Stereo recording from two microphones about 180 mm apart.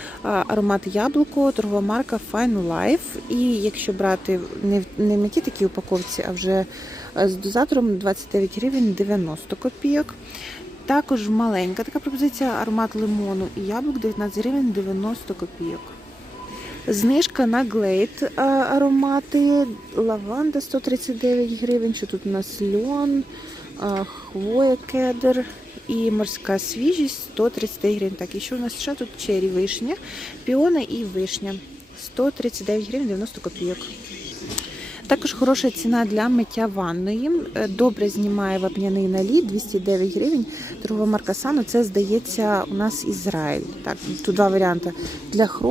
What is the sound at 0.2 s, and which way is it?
Speech, 5° right (ahead or behind).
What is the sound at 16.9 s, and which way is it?
Speech, centre (ahead or behind).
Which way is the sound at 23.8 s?
20° right (ahead or behind).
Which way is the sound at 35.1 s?
Centre (ahead or behind).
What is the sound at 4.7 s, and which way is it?
Speech, 20° right (ahead or behind).